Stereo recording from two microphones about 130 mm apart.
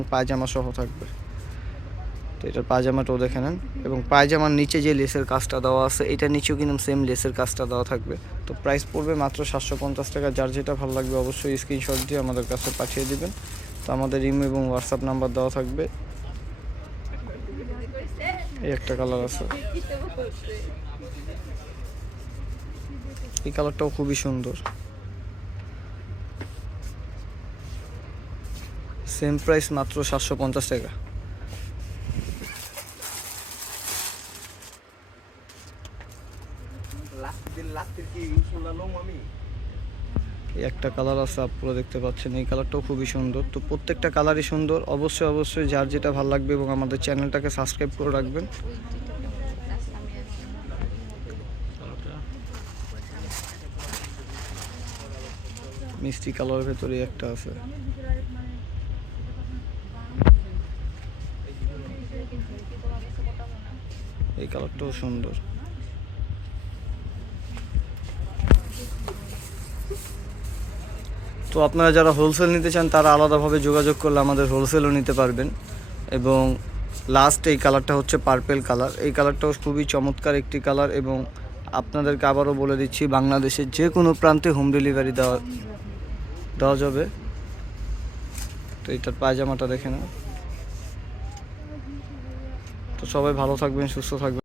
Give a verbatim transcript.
পায়জামা সহ থাকবে। তো এটার পায়জামাটাও দেখে নেন, এবং পায়জামার নিচে যে লেসের কাজটা দেওয়া আছে এটার নিচেও কিন্তু সেম লেসের কাজটা দেওয়া থাকবে। তো প্রাইস পড়বে মাত্র সাতশো পঞ্চাশ টাকা। যার যেটা ভালো লাগবে অবশ্যই স্ক্রিনশট দিয়ে আমাদের কাছে পাঠিয়ে দেবেন। তো আমাদের ইমো এবং হোয়াটসঅ্যাপ নাম্বার দেওয়া থাকবে। এই একটা কালার আছে, এই কালারটাও খুবই সুন্দর। সেম প্রাইস মাত্র সাতশো পঞ্চাশ টাকা। একটা কালার আছে আপনারা দেখতে পাচ্ছেন, এই কালারটাও খুবই সুন্দর। তো প্রত্যেকটা কালারই সুন্দর। অবশ্যই অবশ্যই যার যেটা ভালো লাগবে এবং আমাদের চ্যানেলটাকে সাবস্ক্রাইব করে রাখবেন। মিষ্টি কালারের ভেতরে একটা আছে, এই কালারটাও সুন্দর। তো আপনারা যারা হোলসেল নিতে চান তারা আলাদাভাবে যোগাযোগ করলে আমাদের হোলসেলও নিতে পারবেন। এবং লাস্ট এই কালারটা হচ্ছে পার্পেল কালার। এই কালারটাও খুবই চমৎকার একটি কালার, এবং আপনাদেরকে আবারও বলে দিচ্ছি বাংলাদেশের যে কোনো প্রান্তে হোম ডেলিভারি দেওয়া দেওয়া যাবে। তো এটার পায়জামাটা দেখে নাও। তো সবাই ভালো থাকবেন, সুস্থ থাকবেন।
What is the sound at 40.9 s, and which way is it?
Speech, 60° right (ahead or behind).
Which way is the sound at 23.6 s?
5° left (ahead or behind).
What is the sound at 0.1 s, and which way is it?
Speech, 5° left (ahead or behind).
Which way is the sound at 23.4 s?
5° left (ahead or behind).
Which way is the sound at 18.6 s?
Centre (ahead or behind).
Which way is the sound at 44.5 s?
65° right (ahead or behind).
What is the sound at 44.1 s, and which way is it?
Speech, 90° right.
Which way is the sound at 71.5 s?
Centre (ahead or behind).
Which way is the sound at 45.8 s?
85° right.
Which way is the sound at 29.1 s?
5° left (ahead or behind).